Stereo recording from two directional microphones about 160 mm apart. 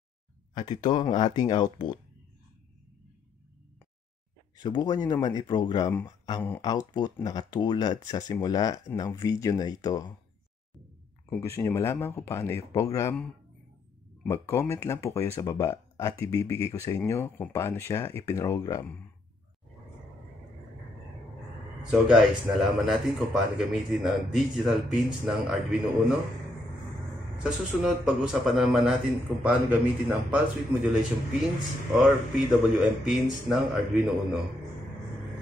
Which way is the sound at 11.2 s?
15° left (ahead or behind).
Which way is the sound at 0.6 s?
25° left (ahead or behind).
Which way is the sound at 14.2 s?
15° left (ahead or behind).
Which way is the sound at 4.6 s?
25° left (ahead or behind).